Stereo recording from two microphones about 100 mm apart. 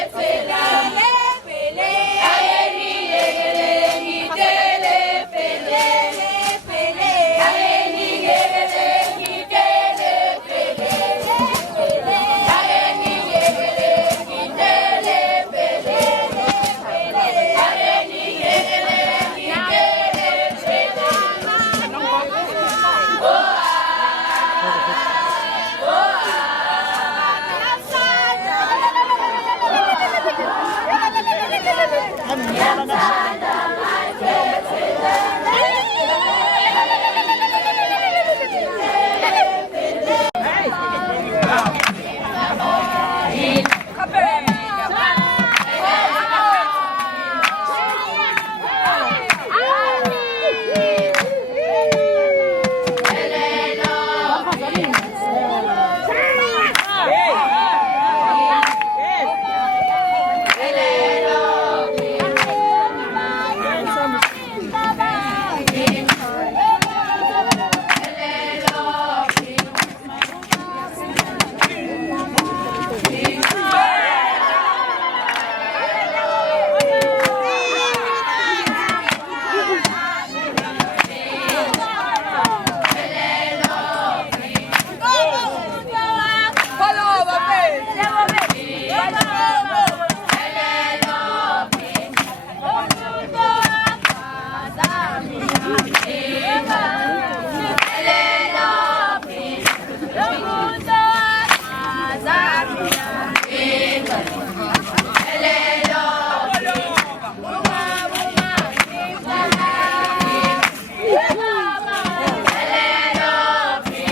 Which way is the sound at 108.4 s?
Centre (ahead or behind).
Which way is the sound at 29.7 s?
15° left (ahead or behind).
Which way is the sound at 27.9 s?
25° right (ahead or behind).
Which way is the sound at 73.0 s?
Centre (ahead or behind).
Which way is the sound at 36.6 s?
15° left (ahead or behind).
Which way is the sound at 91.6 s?
25° left (ahead or behind).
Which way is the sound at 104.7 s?
Centre (ahead or behind).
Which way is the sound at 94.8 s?
25° left (ahead or behind).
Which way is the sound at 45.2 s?
60° right (ahead or behind).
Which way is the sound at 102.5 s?
15° left (ahead or behind).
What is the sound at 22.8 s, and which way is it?
Choir, 30° right (ahead or behind).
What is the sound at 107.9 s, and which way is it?
Music, 15° left (ahead or behind).